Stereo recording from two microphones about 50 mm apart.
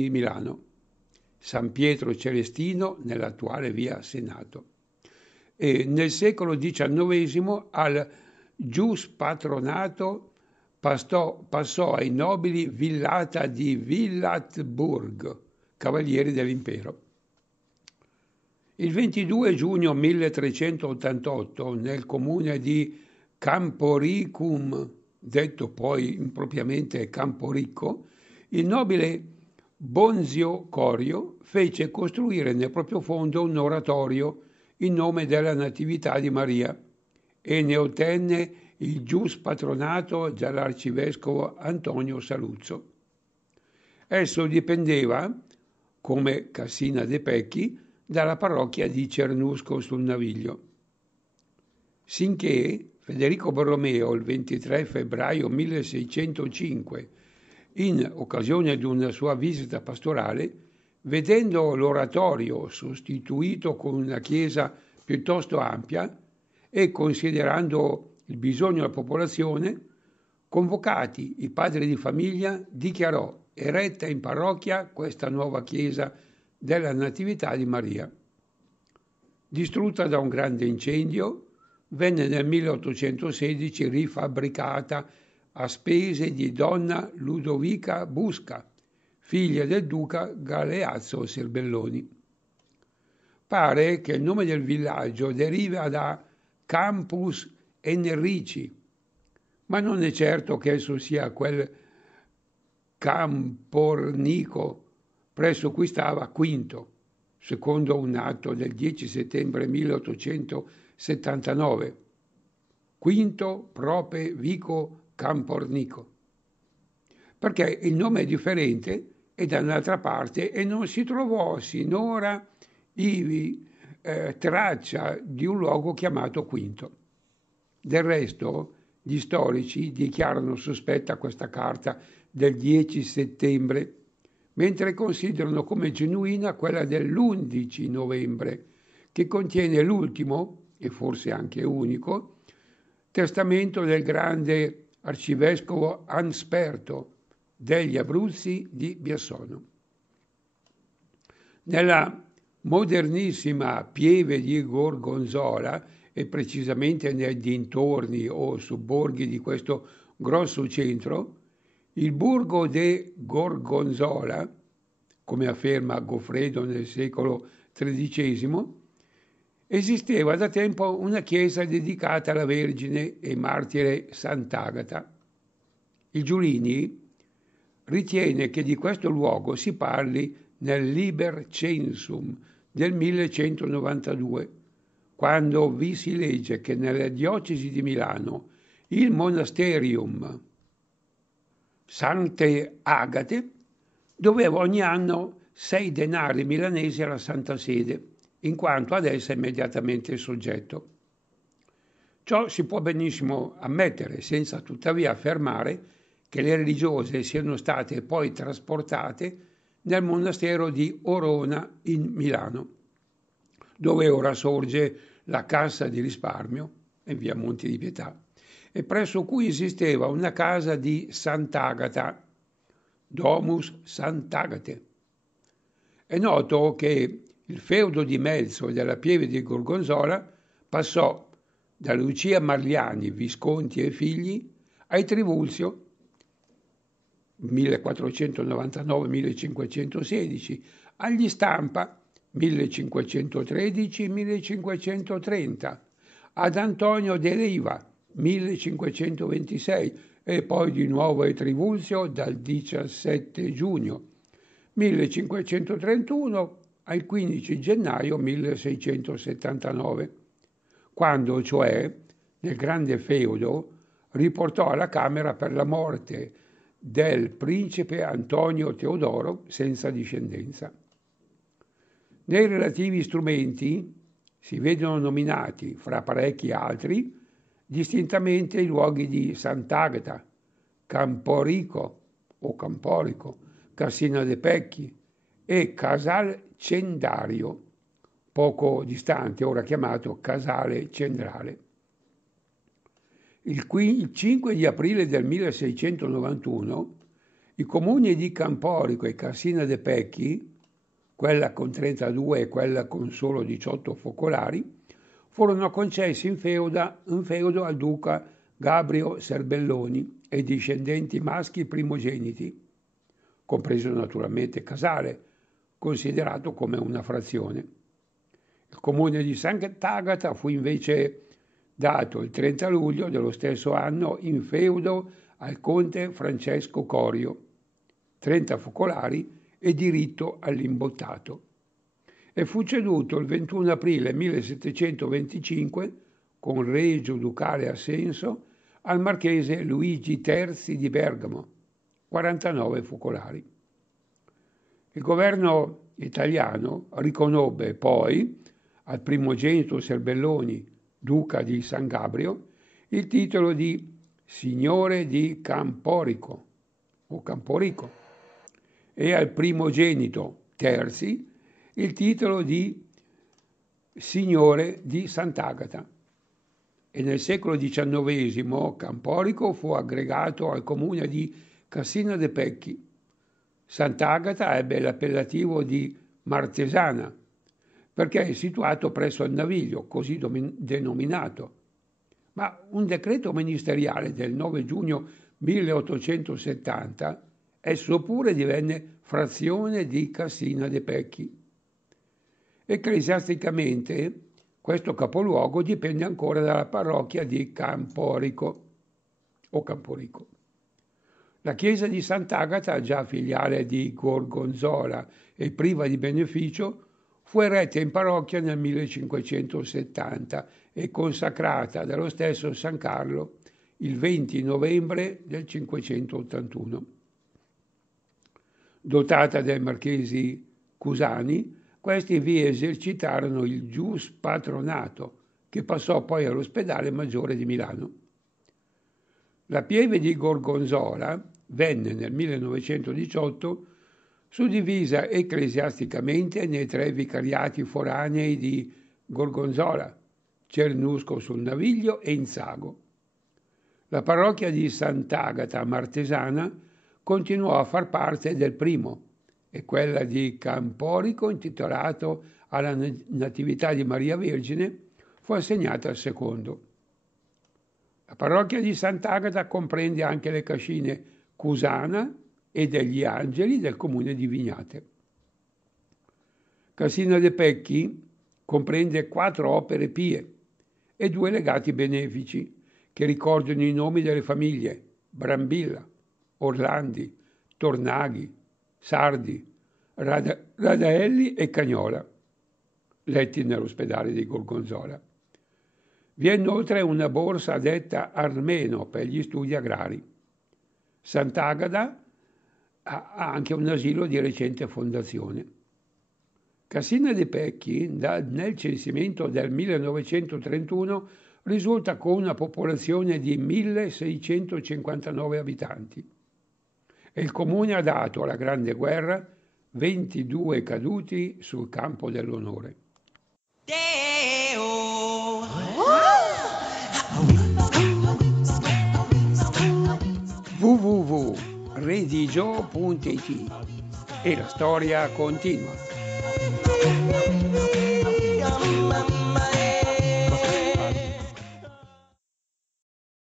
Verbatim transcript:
di Milano, San Pietro Celestino nell'attuale via Senato, e nel secolo diciannovesimo al gius patronato passò, passò ai nobili Villata di Villatburg, cavalieri dell'impero. Il ventidue giugno milletrecentottantotto nel comune di Camporicum, detto poi impropriamente Camporicco, il nobile Bonzio Corio fece costruire nel proprio fondo un oratorio in nome della Natività di Maria e ne ottenne il gius patronato dall'arcivescovo Antonio Saluzzo. Esso dipendeva, come Cassina de' Pecchi, dalla parrocchia di Cernusco sul Naviglio. Sinché Federico Borromeo, il ventitré febbraio milleseicentocinque, in occasione di una sua visita pastorale, vedendo l'oratorio sostituito con una chiesa piuttosto ampia e considerando il bisogno della popolazione, convocati i padri di famiglia, dichiarò eretta in parrocchia questa nuova chiesa della Natività di Maria. Distrutta da un grande incendio, venne nel milleottocentosedici rifabbricata a spese di donna Ludovica Busca, figlia del duca Galeazzo Serbelloni. Pare che il nome del villaggio deriva da Campus Enrici, ma non è certo che esso sia quel Campornico presso cui stava Quinto, secondo un atto del dieci settembre milleottocentosettantanove. Quinto Prope Vico Campornico, perché il nome è differente e da un'altra parte e non si trovò sinora ivi eh, traccia di un luogo chiamato Quinto. Del resto, gli storici dichiarano sospetta questa carta del dieci settembre, mentre considerano come genuina quella dell'undici novembre, che contiene l'ultimo, e forse anche unico, testamento del grande arcivescovo Ansperto degli Abruzzi di Biassono. Nella modernissima Pieve di Gorgonzola, e precisamente nei dintorni o sobborghi di questo grosso centro, il Burgo de Gorgonzola, come afferma Goffredo nel secolo tredicesimo, esisteva da tempo una chiesa dedicata alla Vergine e martire Sant'Agata. Il Giulini ritiene che di questo luogo si parli nel Liber Censum del millecentonovantadue, quando vi si legge che nella diocesi di Milano il monasterium Sante Agate doveva ogni anno sei denari milanesi alla Santa Sede, in quanto ad essa immediatamente soggetto. Ciò si può benissimo ammettere, senza tuttavia affermare che le religiose siano state poi trasportate nel monastero di Orona in Milano, dove ora sorge la Cassa di risparmio in via Monti di Pietà, e presso cui esisteva una casa di Sant'Agata, Domus Sant'Agate. È noto che il feudo di Melzo e della Pieve di Gorgonzola passò da Lucia Marliani, Visconti e figli, ai Trivulzio, millequattrocentonovantanove millecinquecentosedici, agli Stampa, millecinquecentotredici millecinquecentotrenta, ad Antonio de Leiva, millecinquecentoventisei, e poi di nuovo ai Trivulzio dal diciassette giugno millecinquecentotrentuno al quindici gennaio milleseicentosettantanove, quando, cioè, nel grande feudo, riportò alla Camera per la morte del principe Antonio Teodoro senza discendenza. Nei relativi strumenti si vedono nominati, fra parecchi altri, distintamente i luoghi di Sant'Agata, Camporico o Camporico, Cassina de' Pecchi e Casal Cendario, poco distante, ora chiamato Casale Centrale. Il cinque di aprile del milleseicentonovantuno i comuni di Camporico e Cassina de' Pecchi, quella con trentadue e quella con solo diciotto focolari, furono concessi in feudo, in feudo al duca Gabrio Serbelloni e discendenti maschi primogeniti, compreso naturalmente Casale, considerato come una frazione. Il comune di Sant'Agata fu invece dato il trenta luglio dello stesso anno in feudo al conte Francesco Corio, trenta focolari e diritto all'imbottato, e fu ceduto il ventuno aprile millesettecentoventicinque, con regio ducale assenso, al marchese Luigi Terzi di Bergamo, quarantanove focolari. Il governo italiano riconobbe poi al primogenito Serbelloni, duca di San Gabrio, il titolo di signore di Camporico o Camporico e al primogenito Terzi il titolo di signore di Sant'Agata. E nel secolo diciannovesimo Camporico fu aggregato al comune di Cassina de' Pecchi. Sant'Agata ebbe l'appellativo di Martesana, perché è situato presso il Naviglio, così denominato. Ma un decreto ministeriale del nove giugno milleottocentosettanta esso pure divenne frazione di Cassina de' Pecchi. Ecclesiasticamente questo capoluogo dipende ancora dalla parrocchia di Camporico o Camporico. La chiesa di Sant'Agata, già filiale di Gorgonzola e priva di beneficio, fu eretta in parrocchia nel millecinquecentosettanta e consacrata dallo stesso San Carlo il venti novembre del cinquecentottantuno. Dotata dai marchesi Cusani, questi vi esercitarono il gius patronato, che passò poi all'ospedale maggiore di Milano. La pieve di Gorgonzola venne nel millenovecentodiciotto suddivisa ecclesiasticamente nei tre vicariati foranei di Gorgonzola, Cernusco sul Naviglio e Inzago. La parrocchia di Sant'Agata Martesana continuò a far parte del primo, e quella di Camporico, intitolato alla Natività di Maria Vergine, fu assegnata al secondo. La parrocchia di Sant'Agata comprende anche le cascine Cusana e degli Angeli del comune di Vignate. Cassina de' Pecchi comprende quattro opere pie e due legati benefici che ricordano i nomi delle famiglie Brambilla, Orlandi, Tornaghi, Sardi, Rada- Radaelli e Cagnola, letti nell'ospedale di Gorgonzola. Vi è inoltre una borsa detta Armeno per gli studi agrari. Sant'Agata ha anche un asilo di recente fondazione. Cassina de' Pecchi, da, nel censimento del millenovecentotrentuno, risulta con una popolazione di milleseicentocinquantanove abitanti. E il comune ha dato alla Grande Guerra ventidue caduti sul campo dell'onore. w w w punto redigio punto i t e la storia continua.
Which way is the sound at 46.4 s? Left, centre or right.
Centre.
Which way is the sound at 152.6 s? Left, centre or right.
Centre.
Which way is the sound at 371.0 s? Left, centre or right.
Right.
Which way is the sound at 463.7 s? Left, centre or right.
Right.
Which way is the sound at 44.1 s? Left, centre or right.
Centre.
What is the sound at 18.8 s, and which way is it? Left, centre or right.
Speech, centre.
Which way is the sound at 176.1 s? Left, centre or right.
Right.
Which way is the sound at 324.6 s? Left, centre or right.
Right.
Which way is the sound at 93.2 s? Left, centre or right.
Centre.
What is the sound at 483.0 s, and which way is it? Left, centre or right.
A man's voice, right.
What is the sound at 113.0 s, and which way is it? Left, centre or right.
Speech, right.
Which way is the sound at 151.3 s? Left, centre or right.
Centre.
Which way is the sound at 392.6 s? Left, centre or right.
Right.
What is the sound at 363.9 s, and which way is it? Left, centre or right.
Speech, right.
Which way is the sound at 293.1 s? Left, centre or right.
Right.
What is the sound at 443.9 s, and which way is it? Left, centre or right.
Speech, right.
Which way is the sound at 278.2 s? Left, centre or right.
Right.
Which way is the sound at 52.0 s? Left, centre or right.
Centre.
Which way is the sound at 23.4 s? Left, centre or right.
Centre.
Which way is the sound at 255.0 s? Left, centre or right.
Right.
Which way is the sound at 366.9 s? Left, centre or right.
Right.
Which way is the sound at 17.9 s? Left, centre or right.
Centre.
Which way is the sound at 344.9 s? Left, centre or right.
Right.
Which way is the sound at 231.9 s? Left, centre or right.
Centre.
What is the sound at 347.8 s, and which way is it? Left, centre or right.
A man's voice, right.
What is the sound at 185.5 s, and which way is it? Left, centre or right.
Speech, right.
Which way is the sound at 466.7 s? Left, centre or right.
Right.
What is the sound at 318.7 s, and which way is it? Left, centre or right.
A man's voice, right.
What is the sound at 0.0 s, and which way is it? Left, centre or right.
Speech, centre.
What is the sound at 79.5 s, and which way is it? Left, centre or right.
Speech, centre.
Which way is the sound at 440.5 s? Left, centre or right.
Right.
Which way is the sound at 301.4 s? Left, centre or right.
Right.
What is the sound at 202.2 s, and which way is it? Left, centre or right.
A man's voice, centre.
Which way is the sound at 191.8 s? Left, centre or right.
Centre.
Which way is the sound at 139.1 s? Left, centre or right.
Centre.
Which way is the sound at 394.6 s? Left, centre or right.
Right.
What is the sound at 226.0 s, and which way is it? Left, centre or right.
A man's voice, centre.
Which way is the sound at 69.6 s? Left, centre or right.
Centre.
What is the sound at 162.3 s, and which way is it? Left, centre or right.
A man's voice, right.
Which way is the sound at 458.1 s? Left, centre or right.
Right.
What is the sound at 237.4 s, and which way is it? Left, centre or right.
Speech, right.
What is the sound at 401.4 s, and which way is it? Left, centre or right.
A man's voice, right.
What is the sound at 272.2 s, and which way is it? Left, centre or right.
Speech, right.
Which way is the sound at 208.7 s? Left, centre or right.
Centre.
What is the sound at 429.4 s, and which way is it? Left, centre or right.
Speech, right.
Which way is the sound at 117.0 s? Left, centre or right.
Right.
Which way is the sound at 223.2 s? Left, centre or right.
Centre.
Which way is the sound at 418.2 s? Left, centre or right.
Right.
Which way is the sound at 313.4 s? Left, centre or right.
Right.